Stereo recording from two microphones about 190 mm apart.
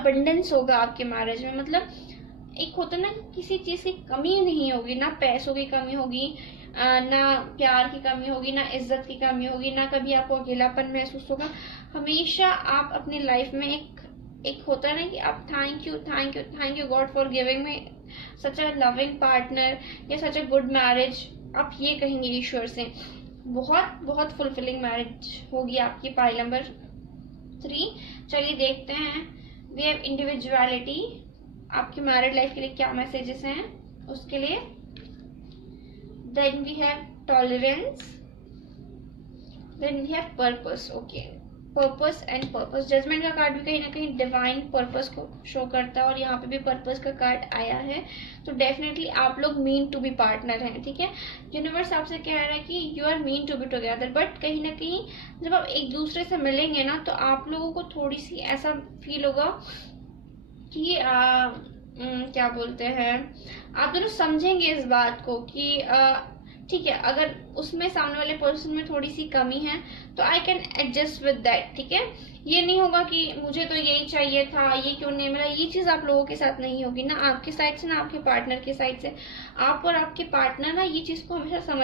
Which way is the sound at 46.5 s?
50° left (ahead or behind).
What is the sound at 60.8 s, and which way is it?
A woman's voice, 50° left (ahead or behind).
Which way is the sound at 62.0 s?
50° left (ahead or behind).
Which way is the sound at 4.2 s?
45° left (ahead or behind).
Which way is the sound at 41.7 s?
50° left (ahead or behind).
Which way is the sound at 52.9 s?
55° left (ahead or behind).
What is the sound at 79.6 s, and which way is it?
A woman's voice, 55° left (ahead or behind).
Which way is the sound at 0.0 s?
50° left (ahead or behind).